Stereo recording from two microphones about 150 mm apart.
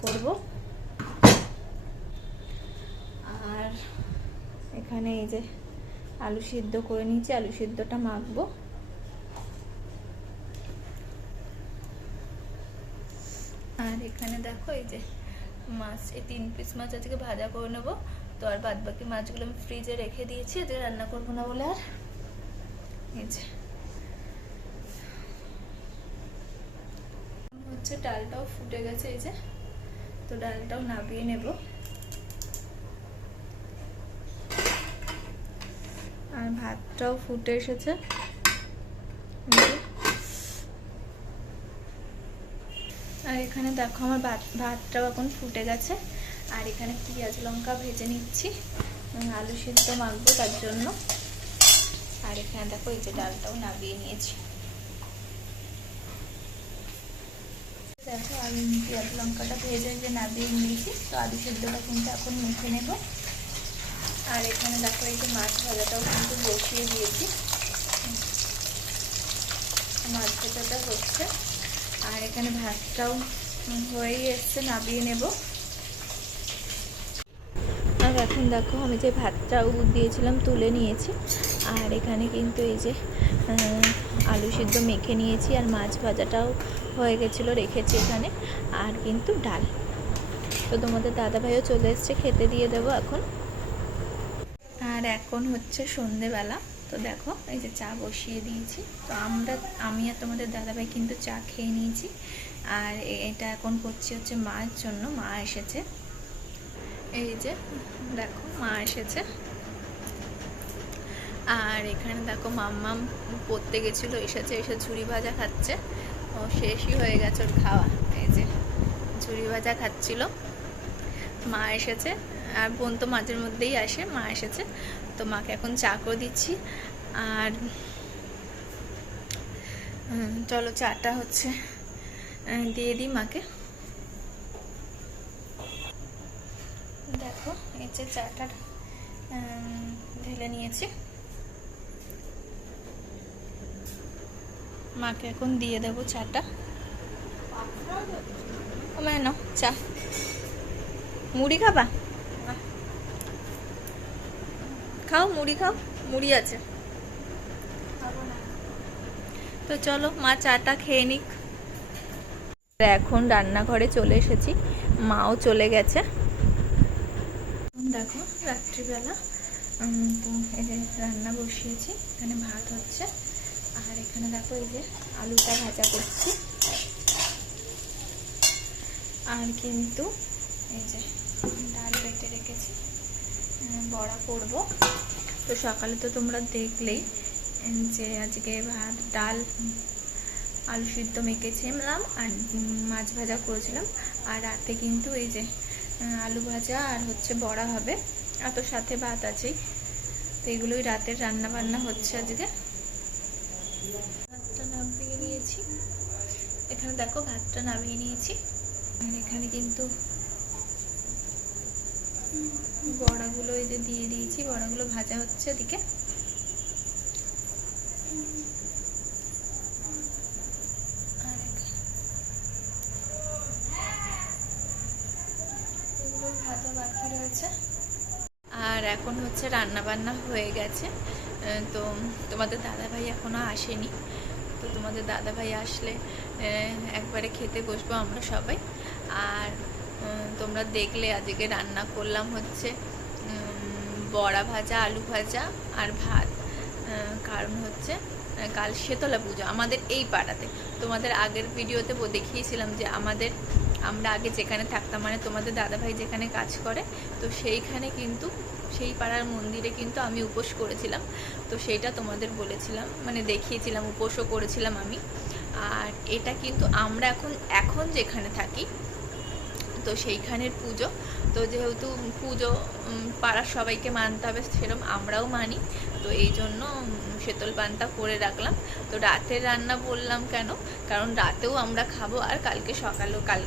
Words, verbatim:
করব। আর এখানে এই যে আলু সিদ্ধ করে নিয়েছি, আলু সিদ্ধটা মাখবো। আর এখানে দেখো এই যে মাছ, এই তিন পিস মাছ আজকে ভাজা করে নেবো। তো আর বাদ বাকি মাছগুলো আমি ফ্রিজে রেখে দিয়েছি, আজকে রান্না করবো না বলে। আর এই যে হচ্ছে ডালটাও ফুটে গেছে, এই যে তো ডালটাও নামিয়ে নেব। আর ভাতটাও ফুটে এসেছে। আর এখানে দেখো আমার ভাত ভাতটাও এখন ফুটে গেছে। আর এখানে পেঁয়াজ লঙ্কা ভেজে নিচ্ছি, আলু সিদ্ধ মাখবো তার জন্য। আর এখানে দেখো এই যে ডালটাও নামিয়ে নিয়েছি। দেখো আমি পেঁয়াজ লঙ্কাটা ভেজে যে নামিয়ে নিয়েছি। তো আলু সিদ্ধটা কিন্তু এখন মুখে নেব। আর এখানে দেখো এই যে মাছ ভাজাটাও কিন্তু বসিয়ে দিয়েছি, মাছ ভাজাটা হচ্ছে। আর এখানে ভাতটাও হয়েই এসছে, নামিয়ে নেব। আর এখন দেখো আমি যে ভাতটাও দিয়েছিলাম তুলে নিয়েছি। আর এখানে কিন্তু এই যে আলু সিদ্ধ মেখে নিয়েছি, আর মাছ ভাজাটাও হয়ে গেছিলো রেখেছি এখানে। আর কিন্তু ডাল, তো তোমাদের দাদা ভাইও চলে এসছে, খেতে দিয়ে দেবো এখন। আর এখন হচ্ছে সন্ধেবেলা। তো দেখো এই যে চা বসিয়ে দিয়েছি। তো আমরা আমি আর তোমাদের দাদাভাই কিন্তু চা খেয়ে নিয়েছি। আর এটা এখন করছি হচ্ছে মায়ের জন্য, মা এসেছে। এই যে দেখো মা এসেছে। আর এখানে দেখো মাম্মাম পড়তে গেছিলো, এসেছে, এসে ঝুড়ি ভাজা খাচ্ছে। ও শেষই হয়ে গেছে ওর খাওয়া, এই যে ঝুড়ি ভাজা খাচ্ছিল। মা এসেছে, আর বোন তো মাঝের মধ্যেই আসে, মা এসেছে। তো মাকে এখন চা করে দিচ্ছি। আর চলো চাটা হচ্ছে দিয়ে দিই মাকে। দেখো এই যে চাটা ঢেলে নিয়েছি, মাকে এখন দিয়ে দেবো চাটা। নাও চা, মুড়ি খাবা? খাও, মুড়ি খাও, মুড়ি আছে। তো চলো মা চাটা খেয়ে নিক। এখন রান্নাঘরে চলে এসেছি, মাও চলে গেছে। দেখো রাত্রিবেলা তো এই যে রান্না বসিয়েছি, এখানে ভাত হচ্ছে। আর এখানে দেখো এই যে আলুটা ভাজা করছি। আর কিন্তু এই যে ডাল বেটে রেখেছি, বড়া করব। তো সকালে তো তোমরা দেখলেই যে আজকে ভাত ডাল আলু সিদ্ধ মেখেছিলাম আর মাছ ভাজা করেছিলাম। আর রাতে কিন্তু এই যে আলু ভাজা আর হচ্ছে বড়া হবে, আর তো সাথে ভাত আছেই। তো এগুলোই রাতের রান্না বান্না হচ্ছে আজকে। ভাতটা নামিয়ে নিয়েছি, এখানে দেখো ভাতটা নামিয়ে নিয়েছি। আর এখানে কিন্তু বড়াগুলো এই যে দিয়ে দিয়েছি, বড়াগুলো ভাজা হচ্ছে এদিকে। ভাজা বাকি রয়েছে। আর এখন হচ্ছে রান্না বান্না হয়ে গেছে। তো তোমাদের দাদাভাই এখনো আসেনি। তো তোমাদের দাদাভাই আসলে একবারে খেতে বসবো আমরা সবাই। আর তোমরা দেখলে আজকে রান্না করলাম হচ্ছে বড়া ভাজা, আলু ভাজা আর ভাত। কারণ হচ্ছে কাল শীতলা পুজো আমাদের এই পাড়াতে। তোমাদের আগের ভিডিওতে দেখিয়েছিলাম যে আমাদের আমরা আগে যেখানে থাকতাম, মানে তোমাদের দাদাভাই যেখানে কাজ করে, তো সেইখানে কিন্তু সেই পাড়ার মন্দিরে কিন্তু আমি উপোস করেছিলাম। তো সেইটা তোমাদের বলেছিলাম, মানে দেখিয়েছিলাম, উপোসও করেছিলাম আমি। আর এটা কিন্তু আমরা এখন এখন যেখানে থাকি তো সেইখানের পুজো। তো যেহেতু পুজো পাড়ার সবাইকে মানতে হবে, সেরকম আমরাও মানি। তো এই জন্য শীতল পান্তা করে রাখলাম। তো রাতের রান্না বললাম কেন, কারণ রাতেও আমরা খাবো। আর কালকে সকালেও কাল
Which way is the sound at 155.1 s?
10° left (ahead or behind).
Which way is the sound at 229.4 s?
Centre (ahead or behind).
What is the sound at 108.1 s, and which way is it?
Speech, centre (ahead or behind).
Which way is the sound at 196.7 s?
5° left (ahead or behind).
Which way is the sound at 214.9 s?
5° left (ahead or behind).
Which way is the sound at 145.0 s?
Centre (ahead or behind).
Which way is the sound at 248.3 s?
Centre (ahead or behind).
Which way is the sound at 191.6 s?
10° left (ahead or behind).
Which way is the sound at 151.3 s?
25° left (ahead or behind).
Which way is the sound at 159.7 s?
5° left (ahead or behind).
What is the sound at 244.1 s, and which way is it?
A woman's voice, centre (ahead or behind).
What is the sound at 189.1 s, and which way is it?
Speech, 10° left (ahead or behind).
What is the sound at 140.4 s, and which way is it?
A woman's voice, 15° left (ahead or behind).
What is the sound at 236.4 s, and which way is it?
A woman's voice, centre (ahead or behind).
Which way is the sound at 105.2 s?
5° left (ahead or behind).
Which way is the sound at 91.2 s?
5° right (ahead or behind).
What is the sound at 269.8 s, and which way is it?
Speech, centre (ahead or behind).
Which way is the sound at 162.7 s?
10° right (ahead or behind).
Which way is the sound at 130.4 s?
10° left (ahead or behind).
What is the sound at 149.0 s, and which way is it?
A woman's voice, 20° left (ahead or behind).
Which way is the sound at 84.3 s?
5° right (ahead or behind).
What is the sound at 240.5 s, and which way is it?
A woman's voice, centre (ahead or behind).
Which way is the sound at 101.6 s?
5° left (ahead or behind).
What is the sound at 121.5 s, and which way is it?
A woman's voice, 10° left (ahead or behind).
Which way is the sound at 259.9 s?
Centre (ahead or behind).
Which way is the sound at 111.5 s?
Centre (ahead or behind).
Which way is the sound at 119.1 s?
10° left (ahead or behind).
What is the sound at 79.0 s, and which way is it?
Speech, 5° right (ahead or behind).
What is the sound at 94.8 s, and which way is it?
Speech, 5° left (ahead or behind).